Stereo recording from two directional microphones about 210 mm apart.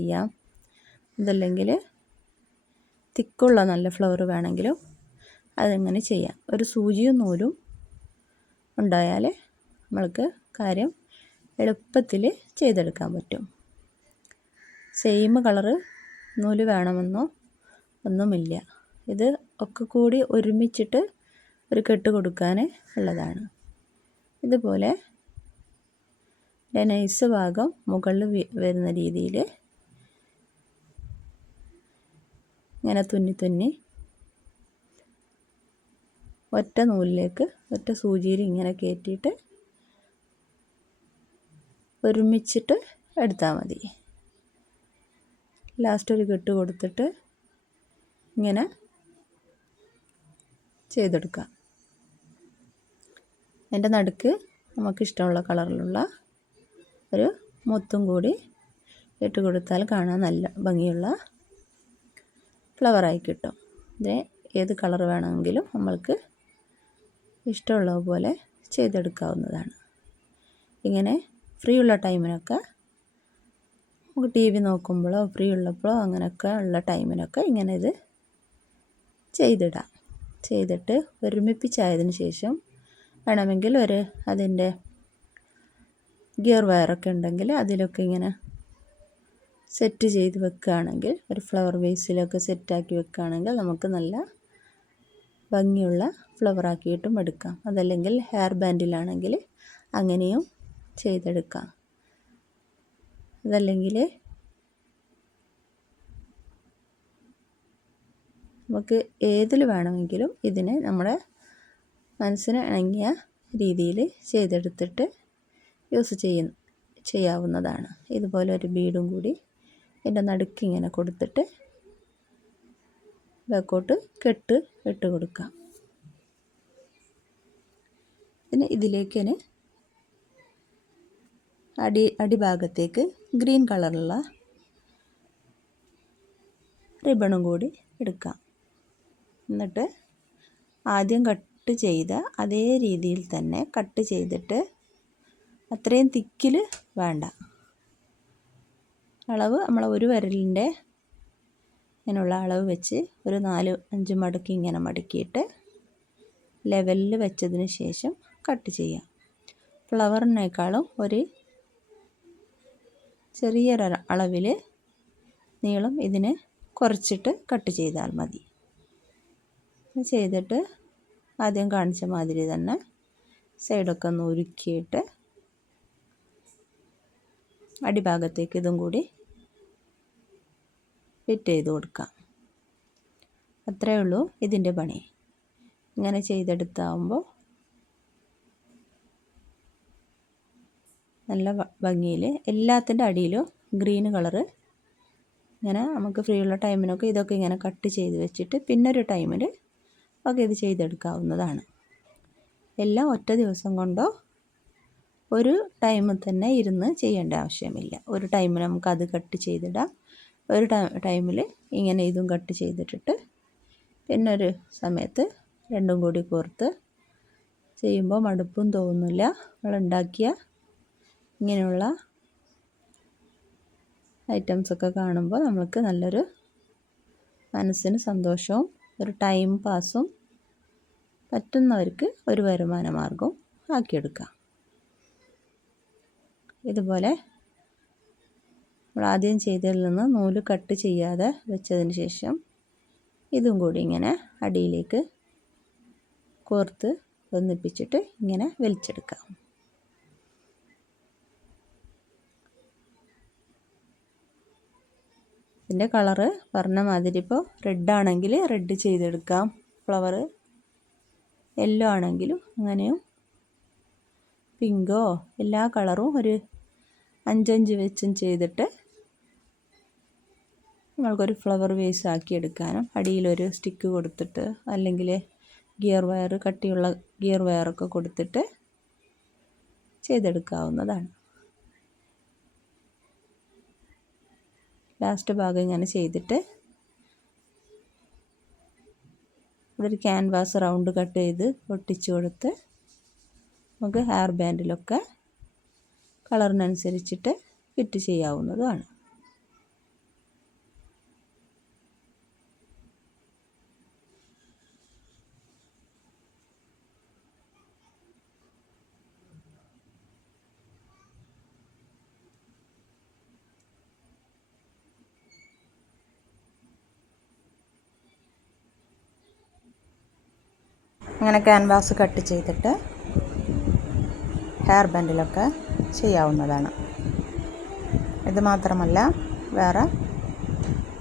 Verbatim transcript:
ചെയ്യാം. അതല്ലെങ്കിൽ തിക്കുള്ള നല്ല ഫ്ലവർ വേണമെങ്കിലും അതിങ്ങനെ ചെയ്യാം. ഒരു സൂചിയും നൂലും ഉണ്ടായാൽ നമ്മൾക്ക് കാര്യം എളുപ്പത്തിൽ ചെയ്തെടുക്കാൻ പറ്റും. സെയിം കളറ് നൂല് വേണമെന്നോ ഒന്നുമില്ല. ഇത് ഒക്കെ കൂടി ഒരുമിച്ചിട്ട് ഒരു കെട്ട് കൊടുക്കാൻ ഉള്ളതാണ്. ഇതുപോലെ നൈസ് ഭാഗം മുകളിൽ വരുന്ന രീതിയിൽ ഇങ്ങനെ തുന്നി തുന്നി ഒറ്റ നൂലിലേക്ക് ഒറ്റ സൂചിയിൽ ഇങ്ങനെ കയറ്റിയിട്ട് ഒരുമിച്ചിട്ട് എടുത്താൽ മതി. ലാസ്റ്റ് ഒരു കെട്ട് കൊടുത്തിട്ട് ഇങ്ങനെ ചെയ്തെടുക്കാം. അതിൻ്റെ നടുക്ക് നമുക്കിഷ്ടമുള്ള കളറിലുള്ള ഒരു മുത്തും കൂടി ഇട്ട് കൊടുത്താൽ കാണാൻ നല്ല ഭംഗിയുള്ള ഫ്ലവറായി കിട്ടും. ഇത് ഏത് കളർ വേണമെങ്കിലും നമ്മൾക്ക് ഇഷ്ടമുള്ള പോലെ ചെയ്തെടുക്കാവുന്നതാണ്. ഇങ്ങനെ ഫ്രീ ഉള്ള ടൈമിനൊക്കെ നമുക്ക് ടി വി നോക്കുമ്പോഴോ ഫ്രീ ഉള്ളപ്പോഴോ അങ്ങനെയൊക്കെ ഉള്ള ടൈമിനൊക്കെ ഇങ്ങനെ ഇത് ചെയ്തിടാം. ചെയ്തിട്ട് ഒരുമിപ്പിച്ചായതിന് ശേഷം വേണമെങ്കിൽ ഒരു അതിൻ്റെ ഗിയർ വയറൊക്കെ ഉണ്ടെങ്കിൽ അതിലൊക്കെ ഇങ്ങനെ സെറ്റ് ചെയ്ത് വെക്കുകയാണെങ്കിൽ ഒരു ഫ്ലവർ വേസിലൊക്കെ സെറ്റാക്കി വെക്കുകയാണെങ്കിൽ നമുക്ക് നല്ല ഭംഗിയുള്ള ഫ്ലവറാക്കിയിട്ടും എടുക്കാം. അതല്ലെങ്കിൽ ഹെയർ ബാൻഡിലാണെങ്കിൽ അങ്ങനെയും ചെയ്തെടുക്കാം. അതല്ലെങ്കിൽ നമുക്ക് ഏതിൽ വേണമെങ്കിലും ഇതിനെ നമ്മുടെ മനസ്സിന് ഇണങ്ങിയ രീതിയിൽ ചെയ്തെടുത്തിട്ട് യൂസ് ചെയ്യ ചെയ്യാവുന്നതാണ്. ഇതുപോലെ ഒരു ബീഡും കൂടി ഇതിൻ്റെ നടുക്ക് ഇങ്ങനെ കൊടുത്തിട്ട് ബാക്കോട്ട് കെട്ട് ഇട്ട് കൊടുക്കാം. പിന്നെ ഇതിലേക്ക് തന്നെ അടി അടിഭാഗത്തേക്ക് ഗ്രീൻ കളറുള്ള റിബണും കൂടി എടുക്കാം. എന്നിട്ട് ആദ്യം കട്ട് ചെയ്ത അതേ രീതിയിൽ തന്നെ കട്ട് ചെയ്തിട്ട് അത്രയും തിക്കിൽ വേണ്ട, അളവ് നമ്മൾ ഒരു വിരലിൻ്റെ ഇങ്ങനെയുള്ള അളവ് വെച്ച് ഒരു നാല് അഞ്ച് മടക്കി ഇങ്ങനെ മടക്കിയിട്ട് ലെവലിൽ വെച്ചതിന് ശേഷം കട്ട് ചെയ്യാം. ഫ്ലവറിനേക്കാളും ഒരു ചെറിയൊരു അളവിൽ നീളം ഇതിന് കുറച്ചിട്ട് കട്ട് ചെയ്താൽ മതി. ചെയ്തിട്ട് ആദ്യം കാണിച്ച മാതിരി തന്നെ സൈഡൊക്കെ ഒന്ന് ഉരുക്കിയിട്ട് അടിഭാഗത്തേക്ക് ഇതും കൂടി ഫിറ്റ് ചെയ്ത് കൊടുക്കാം. അത്രയേ ഉള്ളൂ ഇതിൻ്റെ പണി. ഇങ്ങനെ ചെയ്തെടുത്താകുമ്പോൾ നല്ല ഭംഗിയിൽ എല്ലാത്തിൻ്റെ അടിയിലും ഗ്രീൻ കളറ് ഇങ്ങനെ നമുക്ക് ഫ്രീ ഉള്ള ടൈമിനൊക്കെ ഇതൊക്കെ ഇങ്ങനെ കട്ട് ചെയ്ത് വെച്ചിട്ട് പിന്നെ ഒരു ടൈമിൽ ഒക്കെ ഇത് ചെയ്തെടുക്കാവുന്നതാണ്. എല്ലാം ഒറ്റ ദിവസം കൊണ്ടോ ഒരു ടൈമിൽ തന്നെ ഇരുന്ന് ചെയ്യേണ്ട ആവശ്യമില്ല. ഒരു ടൈമിൽ നമുക്കത് കട്ട് ചെയ്തിടാം, ഒരു ടൈമിൽ ഇങ്ങനെ ഇതും കട്ട് ചെയ്തിട്ടിട്ട് പിന്നെ ഒരു സമയത്ത് രണ്ടും കൂടി കോർത്ത് ചെയ്യുമ്പോൾ മടുപ്പും തോന്നുന്നില്ല. നമ്മളുണ്ടാക്കിയ ഇങ്ങനെയുള്ള ഐറ്റംസൊക്കെ കാണുമ്പോൾ നമ്മൾക്ക് നല്ലൊരു മനസ്സിന് സന്തോഷവും ഒരു ടൈം പാസും പറ്റുന്നവർക്ക് ഒരു വരുമാന മാർഗവും ആക്കിയെടുക്കാം. ഇതുപോലെ നമ്മൾ ആദ്യം ചെയ്തതിൽ നിന്ന് നൂല് കട്ട് ചെയ്യാതെ വെച്ചതിന് ശേഷം ഇതും കൂടി ഇങ്ങനെ അടിയിലേക്ക് കോർത്ത് ഒന്നിപ്പിച്ചിട്ട് ഇങ്ങനെ വലിച്ചെടുക്കാം. ഇതിൻ്റെ കളറ് പറഞ്ഞ മാതിരി ഇപ്പോൾ റെഡ് ആണെങ്കിൽ റെഡ് ചെയ്തെടുക്കാം, ഫ്ലവർ യെല്ലോ ആണെങ്കിലും അങ്ങനെയും പിങ്കോ എല്ലാ കളറും ഒരു അഞ്ചഞ്ച് വെച്ചും ചെയ്തിട്ട് നമ്മൾക്കൊരു ഫ്ലവർ വേസ് ആക്കി എടുക്കാനും അടിയിലൊരു സ്റ്റിക്ക് കൊടുത്തിട്ട് അല്ലെങ്കിൽ ഗിയർ വയർ കട്ടിയുള്ള ഗിയർ വയറൊക്കെ കൊടുത്തിട്ട് ചെയ്തെടുക്കാവുന്നതാണ്. ലാസ്റ്റ് ഭാഗം ഇങ്ങനെ ചെയ്തിട്ട് ഇവിടെ ഒരു ക്യാൻവാസ് റൗണ്ട് കട്ട് ചെയ്ത് ഒട്ടിച്ച് കൊടുത്ത് നമുക്ക് ഹെയർ ബാൻഡിലൊക്കെ കളറിനനുസരിച്ചിട്ട് ഫിറ്റ് ചെയ്യാവുന്നതാണ്. അങ്ങനെ ക്യാൻവാസ് കട്ട് ചെയ്തിട്ട് ഹെയർ ബാൻഡിലൊക്കെ ചെയ്യാവുന്നതാണ്. ഇത് മാത്രമല്ല വേറെ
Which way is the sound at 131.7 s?
15° left (ahead or behind).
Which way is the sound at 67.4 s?
10° left (ahead or behind).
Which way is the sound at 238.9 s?
10° left (ahead or behind).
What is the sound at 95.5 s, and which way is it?
Speech, 10° left (ahead or behind).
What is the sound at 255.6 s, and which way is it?
Speech, 10° left (ahead or behind).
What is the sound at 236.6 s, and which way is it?
Speech, 10° left (ahead or behind).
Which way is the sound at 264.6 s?
10° left (ahead or behind).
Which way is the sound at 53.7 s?
10° left (ahead or behind).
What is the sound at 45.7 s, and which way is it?
Speech, 10° left (ahead or behind).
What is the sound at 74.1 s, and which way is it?
A woman's voice, 10° left (ahead or behind).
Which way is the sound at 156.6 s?
5° left (ahead or behind).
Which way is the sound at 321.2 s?
5° left (ahead or behind).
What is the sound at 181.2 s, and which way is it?
Speech, 5° left (ahead or behind).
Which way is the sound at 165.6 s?
5° left (ahead or behind).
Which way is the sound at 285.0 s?
10° left (ahead or behind).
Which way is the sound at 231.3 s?
10° left (ahead or behind).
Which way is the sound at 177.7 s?
10° left (ahead or behind).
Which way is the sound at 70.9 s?
10° left (ahead or behind).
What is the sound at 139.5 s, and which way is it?
A woman's voice, 10° left (ahead or behind).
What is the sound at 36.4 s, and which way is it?
Speech, 10° left (ahead or behind).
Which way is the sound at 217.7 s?
10° left (ahead or behind).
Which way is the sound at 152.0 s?
5° left (ahead or behind).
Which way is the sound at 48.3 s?
10° left (ahead or behind).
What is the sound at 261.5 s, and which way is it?
Speech, 10° left (ahead or behind).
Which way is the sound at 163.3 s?
5° left (ahead or behind).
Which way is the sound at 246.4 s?
10° left (ahead or behind).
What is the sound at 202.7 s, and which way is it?
Speech, 10° left (ahead or behind).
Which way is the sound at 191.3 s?
10° left (ahead or behind).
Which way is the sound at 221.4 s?
10° left (ahead or behind).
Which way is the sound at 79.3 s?
10° left (ahead or behind).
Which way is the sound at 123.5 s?
10° left (ahead or behind).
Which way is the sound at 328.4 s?
10° left (ahead or behind).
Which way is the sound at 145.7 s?
10° left (ahead or behind).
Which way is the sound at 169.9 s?
10° left (ahead or behind).